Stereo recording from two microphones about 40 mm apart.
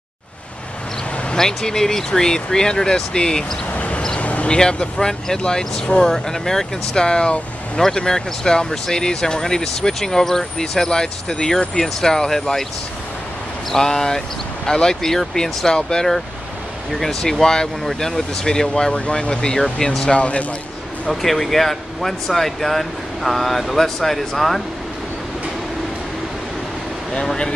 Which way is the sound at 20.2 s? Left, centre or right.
Left.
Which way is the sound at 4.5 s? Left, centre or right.
Left.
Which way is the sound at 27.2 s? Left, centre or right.
Centre.